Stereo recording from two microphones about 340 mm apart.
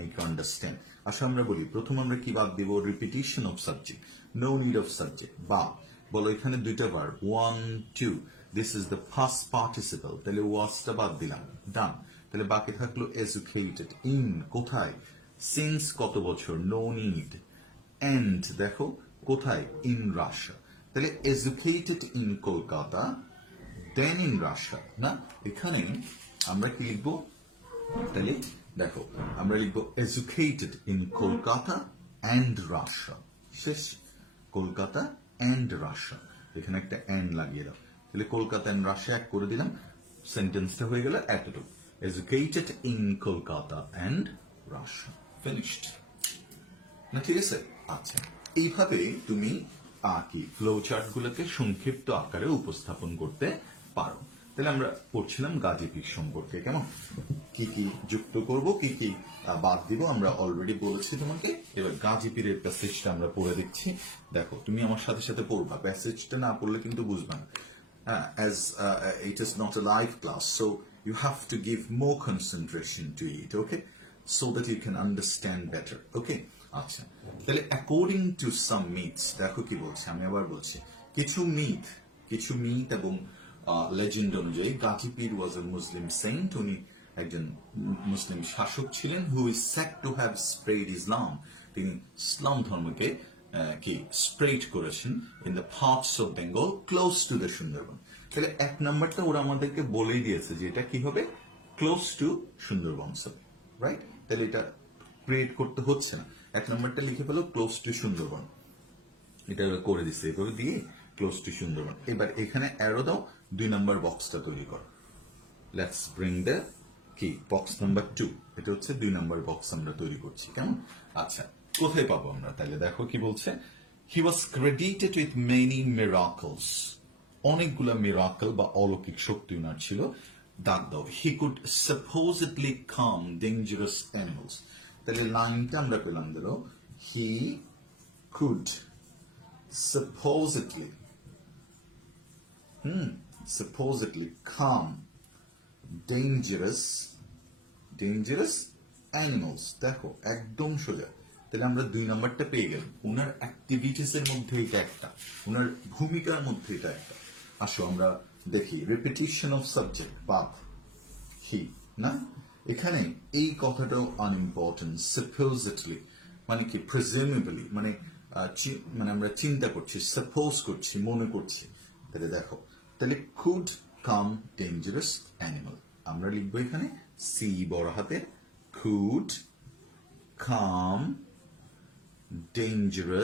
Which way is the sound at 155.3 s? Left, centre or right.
Centre.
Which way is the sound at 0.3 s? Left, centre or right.
Centre.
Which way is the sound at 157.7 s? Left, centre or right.
Centre.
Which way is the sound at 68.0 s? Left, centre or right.
Centre.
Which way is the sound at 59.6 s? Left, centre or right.
Centre.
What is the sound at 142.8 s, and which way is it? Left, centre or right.
Speech, centre.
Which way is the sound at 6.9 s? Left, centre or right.
Centre.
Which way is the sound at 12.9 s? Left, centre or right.
Centre.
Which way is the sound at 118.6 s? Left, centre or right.
Centre.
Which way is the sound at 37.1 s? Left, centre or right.
Centre.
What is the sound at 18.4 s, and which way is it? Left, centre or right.
Speech, centre.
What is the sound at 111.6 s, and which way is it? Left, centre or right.
Speech, centre.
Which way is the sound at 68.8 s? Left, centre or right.
Centre.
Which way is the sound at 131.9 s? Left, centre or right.
Centre.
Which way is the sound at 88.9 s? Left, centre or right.
Centre.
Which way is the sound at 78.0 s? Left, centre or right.
Centre.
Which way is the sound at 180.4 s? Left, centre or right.
Centre.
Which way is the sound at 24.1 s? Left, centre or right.
Centre.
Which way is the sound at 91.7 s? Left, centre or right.
Centre.